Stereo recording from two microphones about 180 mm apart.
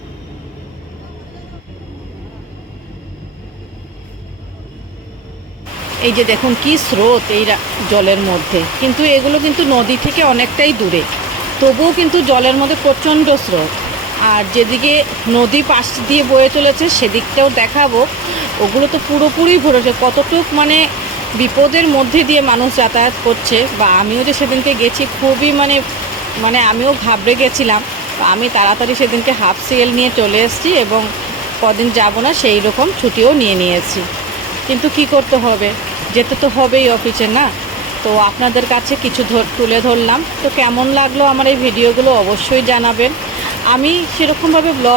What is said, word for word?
এই যে দেখুন কি স্রোত এই জলের মধ্যে, কিন্তু এগুলো কিন্তু নদী থেকে অনেকটাই দূরে, তবুও কিন্তু জলের মধ্যে প্রচণ্ড স্রোত। আর যেদিকে নদী পাশ দিয়ে বয়ে চলেছে সেদিকটাও দেখাবো, ওগুলো তো পুরোপুরি ভরেছে। কতটুক মানে বিপদের মধ্যে দিয়ে মানুষ যাতায়াত করছে, বা আমিও যে সেদিনকে গেছি খুবই মানে মানে আমিও ঘাবড়ে গেছিলাম। আমি তাড়াতাড়ি সেদিনকে হাফ সিএল নিয়ে চলে এসেছি এবং কদিন যাব না সেই রকম ছুটিও নিয়ে নিয়েছি। কিন্তু কি করতে হবে, যেতে তো হবেই অফিসে না। তো আপনাদের কাছে কিছু তুলে ধরলাম। তো কেমন লাগলো আমার এই ভিডিওগুলো অবশ্যই জানাবেন। আমি সেরকমভাবে ব্লগ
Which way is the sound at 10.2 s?
45° right (ahead or behind).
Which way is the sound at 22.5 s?
40° right (ahead or behind).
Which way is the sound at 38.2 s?
40° right (ahead or behind).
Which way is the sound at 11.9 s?
40° right (ahead or behind).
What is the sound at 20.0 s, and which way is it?
Speech, 40° right (ahead or behind).